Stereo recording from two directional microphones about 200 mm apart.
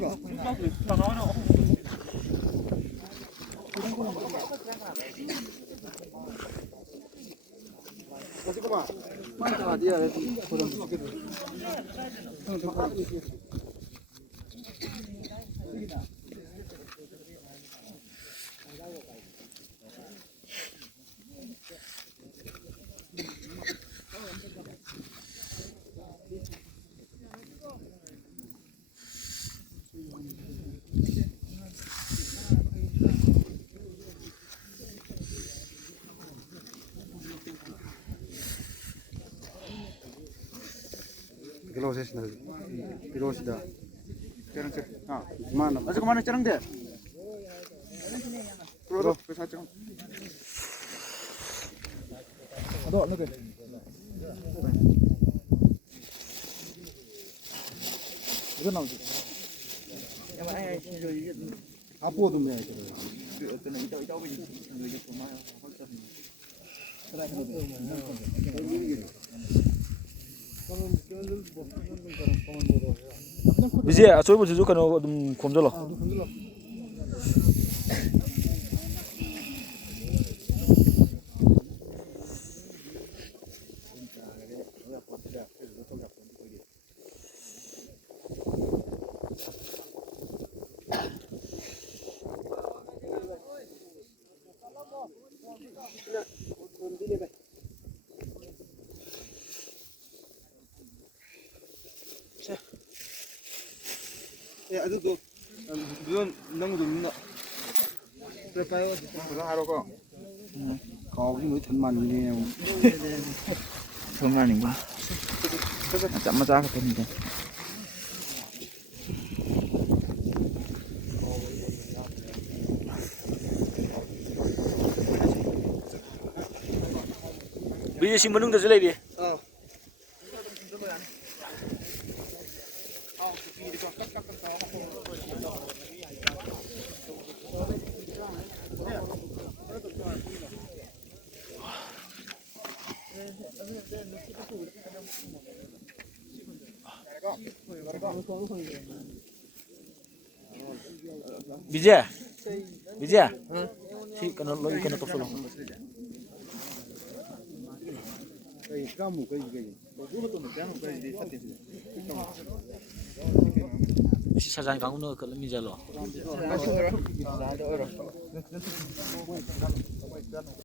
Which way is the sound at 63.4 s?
40° right (ahead or behind).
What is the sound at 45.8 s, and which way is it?
Speech, 10° left (ahead or behind).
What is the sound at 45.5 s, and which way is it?
Speech, 15° right (ahead or behind).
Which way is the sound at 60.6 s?
45° right (ahead or behind).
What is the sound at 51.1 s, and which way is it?
Boat, 5° left (ahead or behind).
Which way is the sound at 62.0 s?
35° right (ahead or behind).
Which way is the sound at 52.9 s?
35° right (ahead or behind).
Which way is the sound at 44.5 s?
10° left (ahead or behind).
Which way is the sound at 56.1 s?
25° right (ahead or behind).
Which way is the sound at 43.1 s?
15° right (ahead or behind).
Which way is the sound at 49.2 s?
5° left (ahead or behind).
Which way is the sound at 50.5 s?
15° left (ahead or behind).